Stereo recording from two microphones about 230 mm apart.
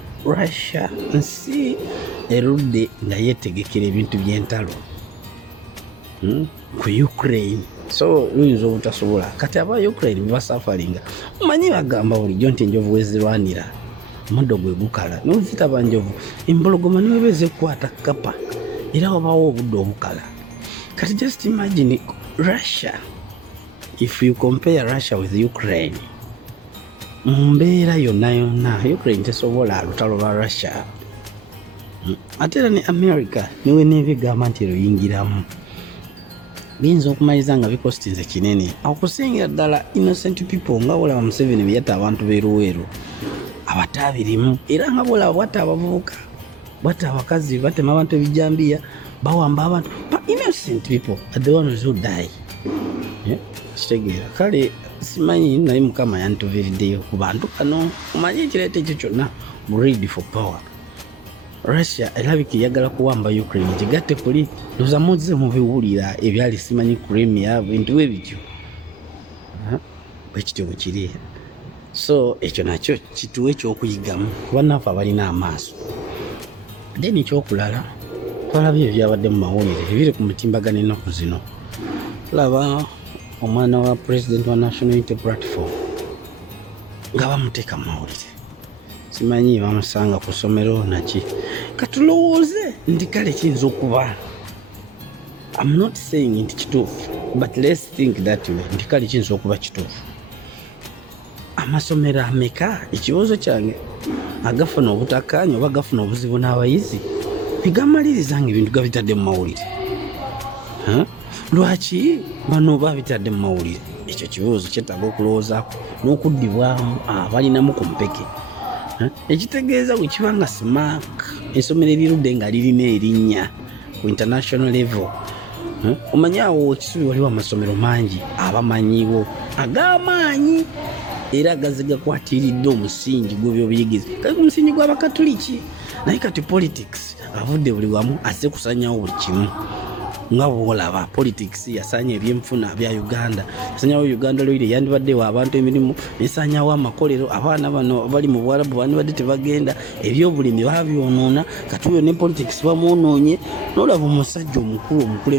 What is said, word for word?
Russia nsi erudde nga yetegekera ebintu by'entalo hmm? ku Ukraine. So uyinza obutasobola kati aba Ukraine bebasafaringa mumanyi bagamba bulijjo nti enjovu wezirwanira muddo gwe gukala nozitaba njovu empologoma niwe beze kwata kapa era wabawo obudde obukala. Kati just imagine Russia, if you compare Russia with Ukraine, mumbeera yonna yonna Ukraine tesobola lutalo lwa Russia. Ate era ne America niwe nebigamba nti luyingiramu binza okumaliza nga bikostinze kinene okusingira ddala innocent people nga bola Museveni biyata abantu beeruweeru abatabirimu era nga bola bwata abavubuka bwata abakazi batema abantu ebijambiya bawamba abantu but innocent people are the ones who die. Yeah? Kitegera kale simanyi naye mukama yantuviriddeyo ku bantu kano omanyi ekirete ekyo kyonna greed for power. Russia elabika yagala kuwamba Ukraine kigatte kuli luza muze mubiwulira ebyali simanyi Crimea bintu ebyo bwekityo bwekiri. So ekyo nakyo kituwe ekyokuyigamu kuba nafe abalina amaaso. Then ekyokulala twalabye ebyabadde mu mawulire ebiri ku mutimbagano ennaku zino. Tulaba omwana wa president wa National Unity Platform nga bamuteeka mu mawulire simanyi bamusanga ku ssomero naki katulowooze nti kale kiyinza okuba. I'm not saying nti kituufu but let's think that way nti kale kiyinza okuba kituufu. Amasomero ameka ekibuuzo kyange agafuna obutakkaanya oba gafuna obuzibu n'abayizi bigamaliriza nga ebintu gabitadde mu mawulire. Lwaki bano babitadde mu mawulire? Ekyo kibuuzo kyetaaga okulowoozaako n'okuddibwamu abalinamu ku mpeke. Ekitegeeza bwe kiba nga SMARC essomero erirudde nga lirina erinnya ku international level. Omanyawo ekisubi waliwo amasomero mangi abamanyiwo ag'amaanyi era gazigakwatiridde omusingi gw'ebyobuyigizi kale ku musingi gw'abakatuliki naye kati politics avudde buli wamu azze kusanyawo buli kimu nga bwolaba politics yasanya ebyenfuna bya Uganda yasanyawo Uganda lwire yandibaddewo abantu emirimu nesanyawo amakolero abaana bano bali mu Bwarabu bandibadde tebagenda ebyobulimi babyonoona katuyo ne politics bamwonoonye nolaba omusajja omukulu omukulu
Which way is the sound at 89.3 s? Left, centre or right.
Right.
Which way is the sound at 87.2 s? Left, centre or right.
Right.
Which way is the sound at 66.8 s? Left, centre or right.
Right.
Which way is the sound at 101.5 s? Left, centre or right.
Right.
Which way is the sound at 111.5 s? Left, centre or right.
Right.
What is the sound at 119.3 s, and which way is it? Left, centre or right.
Speech, right.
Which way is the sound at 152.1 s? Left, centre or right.
Right.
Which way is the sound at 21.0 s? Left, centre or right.
Right.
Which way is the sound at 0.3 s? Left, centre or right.
Right.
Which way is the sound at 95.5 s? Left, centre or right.
Right.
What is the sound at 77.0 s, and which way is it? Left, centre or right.
Speech, right.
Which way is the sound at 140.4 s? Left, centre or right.
Right.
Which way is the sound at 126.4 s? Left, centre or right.
Right.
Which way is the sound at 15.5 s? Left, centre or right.
Right.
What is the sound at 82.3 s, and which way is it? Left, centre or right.
Speech, right.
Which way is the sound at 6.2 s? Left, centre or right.
Right.